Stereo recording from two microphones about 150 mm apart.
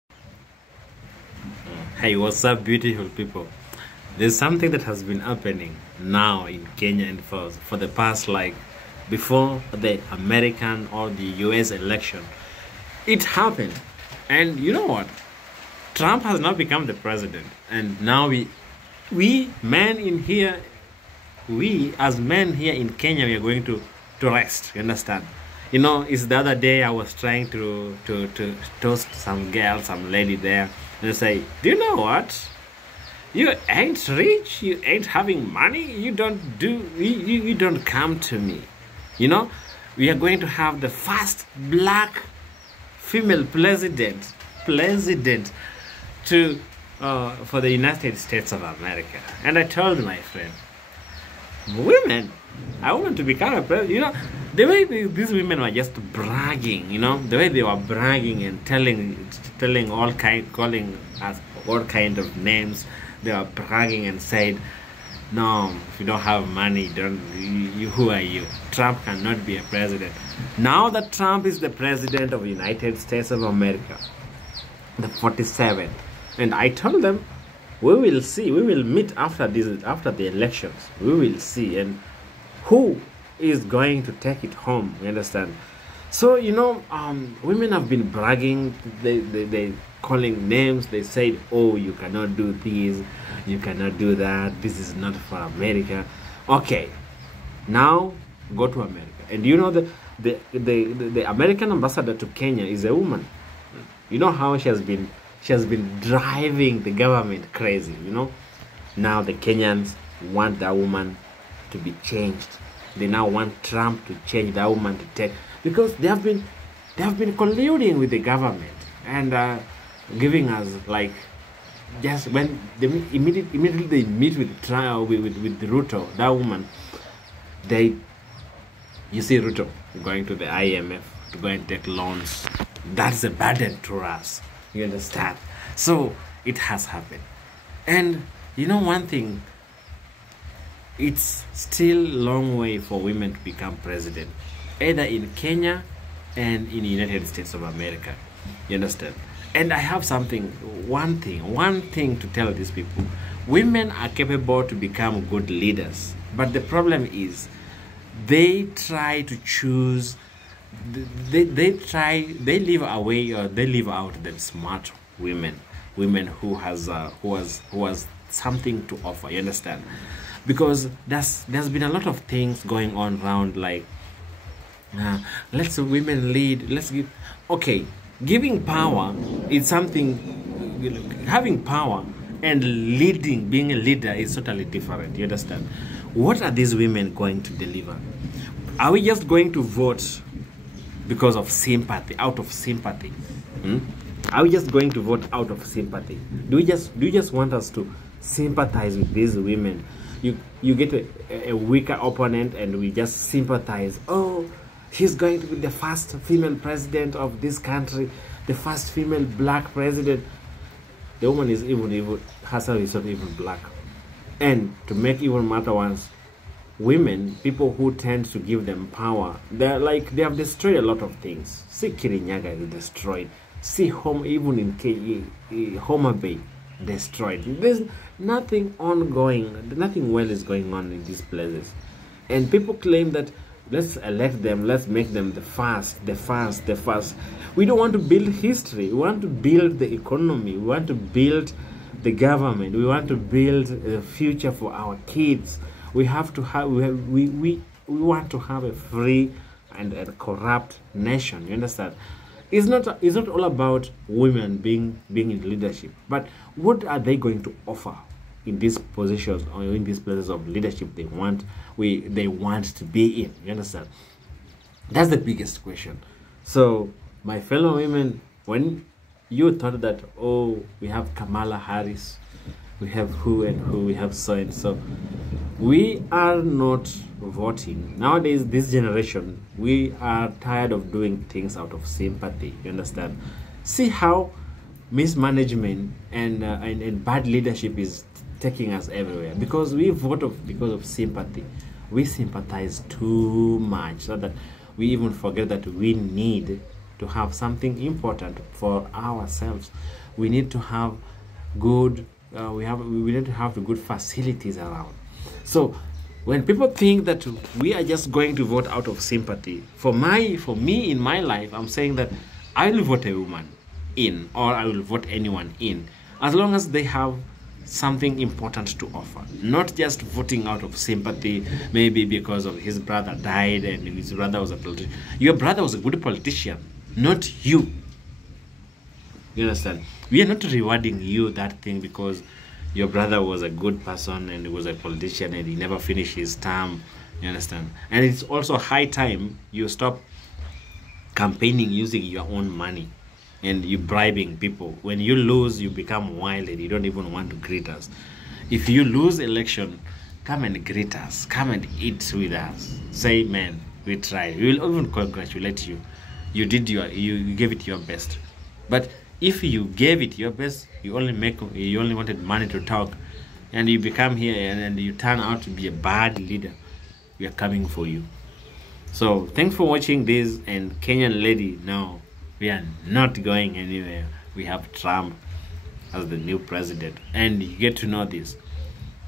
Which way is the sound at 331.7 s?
15° right (ahead or behind).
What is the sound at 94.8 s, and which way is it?
Speech, 5° right (ahead or behind).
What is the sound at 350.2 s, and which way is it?
Speech, 20° right (ahead or behind).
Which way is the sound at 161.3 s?
15° right (ahead or behind).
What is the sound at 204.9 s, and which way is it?
Speech, 10° right (ahead or behind).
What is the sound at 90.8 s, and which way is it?
Speech, 5° left (ahead or behind).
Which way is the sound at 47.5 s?
10° right (ahead or behind).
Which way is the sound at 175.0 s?
15° right (ahead or behind).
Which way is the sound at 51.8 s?
10° right (ahead or behind).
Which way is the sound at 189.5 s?
15° right (ahead or behind).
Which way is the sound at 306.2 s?
10° right (ahead or behind).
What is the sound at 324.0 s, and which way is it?
Speech, 20° right (ahead or behind).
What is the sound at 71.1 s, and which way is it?
Speech, 10° right (ahead or behind).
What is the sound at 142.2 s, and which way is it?
Speech, 10° right (ahead or behind).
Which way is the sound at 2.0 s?
10° right (ahead or behind).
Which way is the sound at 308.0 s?
10° right (ahead or behind).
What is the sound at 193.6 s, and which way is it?
Speech, 10° right (ahead or behind).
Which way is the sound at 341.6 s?
25° right (ahead or behind).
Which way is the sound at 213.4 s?
15° right (ahead or behind).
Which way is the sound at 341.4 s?
10° right (ahead or behind).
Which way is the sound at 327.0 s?
20° right (ahead or behind).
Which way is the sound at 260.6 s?
5° right (ahead or behind).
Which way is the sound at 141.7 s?
10° right (ahead or behind).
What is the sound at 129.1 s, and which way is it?
Speech, centre (ahead or behind).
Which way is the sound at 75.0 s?
10° right (ahead or behind).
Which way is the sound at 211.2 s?
5° right (ahead or behind).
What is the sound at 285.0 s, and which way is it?
A man's voice, centre (ahead or behind).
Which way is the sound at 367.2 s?
20° right (ahead or behind).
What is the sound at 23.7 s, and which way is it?
Speech, 15° right (ahead or behind).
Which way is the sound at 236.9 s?
10° right (ahead or behind).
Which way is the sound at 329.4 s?
25° right (ahead or behind).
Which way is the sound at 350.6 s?
5° right (ahead or behind).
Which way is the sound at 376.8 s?
10° right (ahead or behind).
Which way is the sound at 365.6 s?
10° right (ahead or behind).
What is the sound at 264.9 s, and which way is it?
Speech, 5° right (ahead or behind).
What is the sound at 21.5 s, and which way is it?
Speech, 5° right (ahead or behind).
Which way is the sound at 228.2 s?
10° right (ahead or behind).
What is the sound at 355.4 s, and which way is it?
Speech, 15° right (ahead or behind).